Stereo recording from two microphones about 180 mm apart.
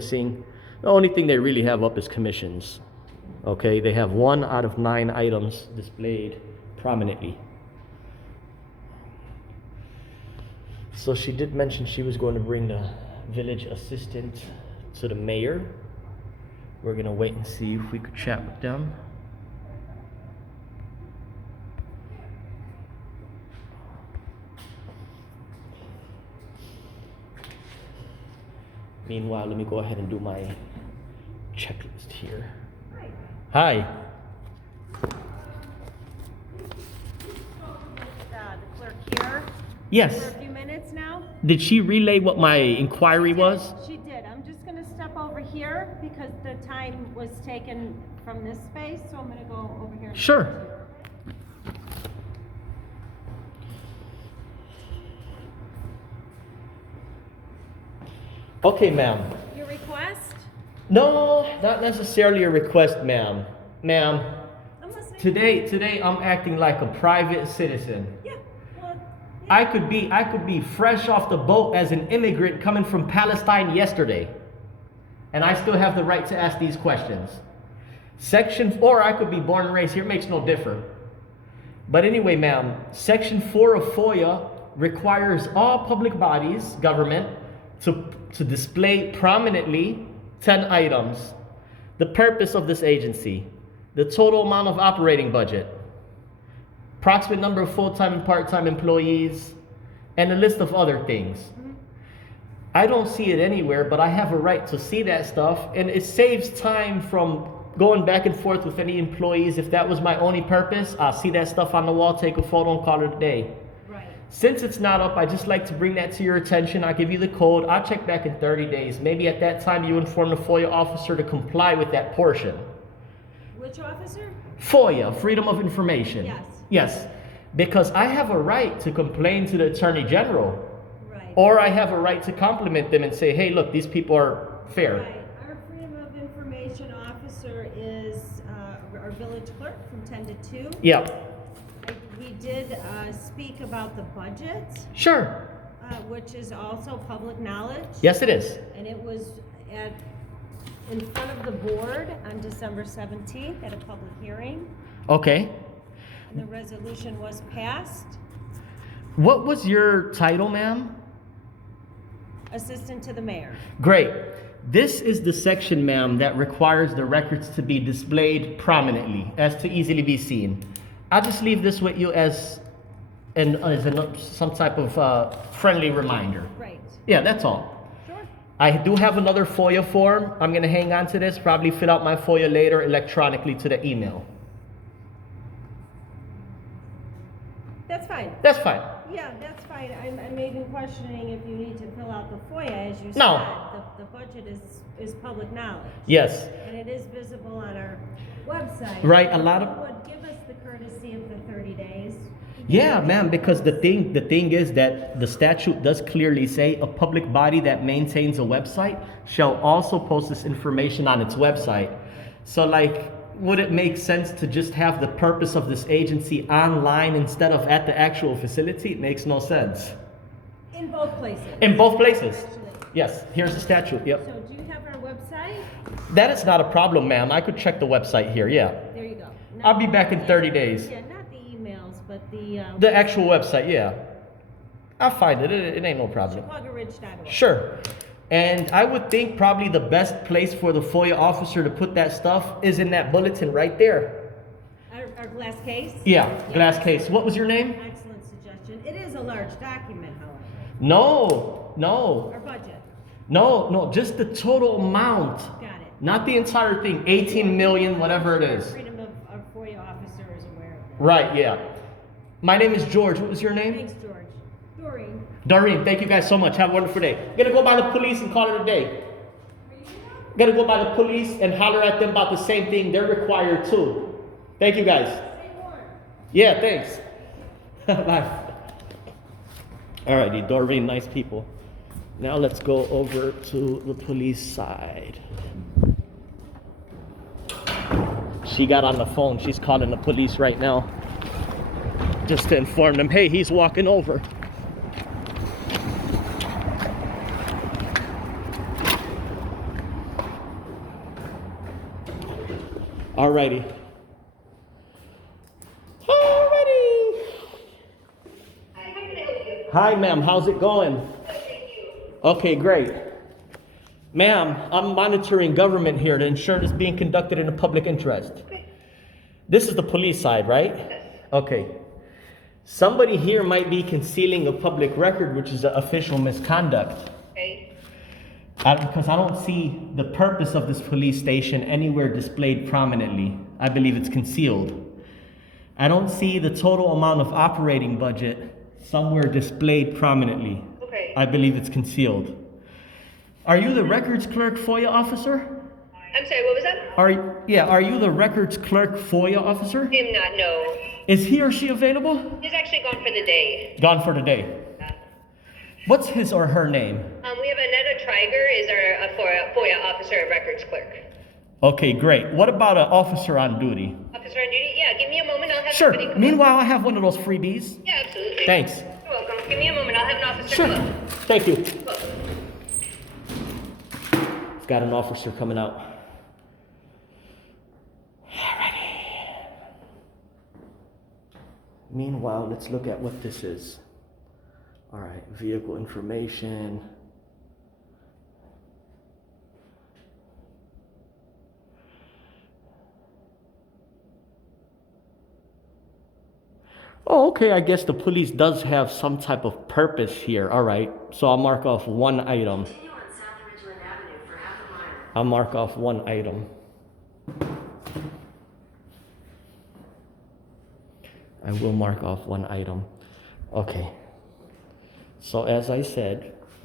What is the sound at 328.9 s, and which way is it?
A man's voice, 45° left (ahead or behind).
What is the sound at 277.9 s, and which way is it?
Speech, 60° left (ahead or behind).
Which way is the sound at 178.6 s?
50° left (ahead or behind).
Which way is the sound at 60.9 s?
50° left (ahead or behind).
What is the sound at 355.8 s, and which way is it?
A man's voice, 50° left (ahead or behind).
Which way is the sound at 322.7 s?
20° left (ahead or behind).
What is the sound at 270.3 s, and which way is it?
Speech, 45° left (ahead or behind).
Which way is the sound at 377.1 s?
35° left (ahead or behind).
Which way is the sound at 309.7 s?
30° left (ahead or behind).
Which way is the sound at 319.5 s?
35° left (ahead or behind).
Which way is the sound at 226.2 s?
60° left (ahead or behind).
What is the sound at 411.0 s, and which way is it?
Speech, 50° left (ahead or behind).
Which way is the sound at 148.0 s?
55° left (ahead or behind).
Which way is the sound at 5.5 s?
45° left (ahead or behind).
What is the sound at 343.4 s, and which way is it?
A man's voice, 50° left (ahead or behind).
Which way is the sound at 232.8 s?
65° left (ahead or behind).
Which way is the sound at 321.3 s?
15° left (ahead or behind).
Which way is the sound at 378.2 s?
35° left (ahead or behind).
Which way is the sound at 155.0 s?
50° left (ahead or behind).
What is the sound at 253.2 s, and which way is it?
A man's voice, 60° left (ahead or behind).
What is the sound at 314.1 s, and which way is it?
A man's voice, 35° left (ahead or behind).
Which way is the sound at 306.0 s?
40° left (ahead or behind).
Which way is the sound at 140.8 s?
55° left (ahead or behind).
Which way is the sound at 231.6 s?
Centre (ahead or behind).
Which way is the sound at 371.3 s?
30° left (ahead or behind).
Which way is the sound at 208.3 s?
50° left (ahead or behind).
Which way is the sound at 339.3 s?
40° left (ahead or behind).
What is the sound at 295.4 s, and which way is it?
Boat, 65° left (ahead or behind).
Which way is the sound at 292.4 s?
55° left (ahead or behind).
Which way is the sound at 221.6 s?
50° left (ahead or behind).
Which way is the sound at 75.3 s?
60° left (ahead or behind).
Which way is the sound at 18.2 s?
Centre (ahead or behind).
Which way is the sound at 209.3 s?
15° left (ahead or behind).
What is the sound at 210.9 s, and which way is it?
A man's voice, 35° left (ahead or behind).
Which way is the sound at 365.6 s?
50° left (ahead or behind).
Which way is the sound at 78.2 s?
70° left (ahead or behind).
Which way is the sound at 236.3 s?
Centre (ahead or behind).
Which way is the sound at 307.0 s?
20° left (ahead or behind).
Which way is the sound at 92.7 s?
60° left (ahead or behind).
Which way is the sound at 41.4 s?
45° left (ahead or behind).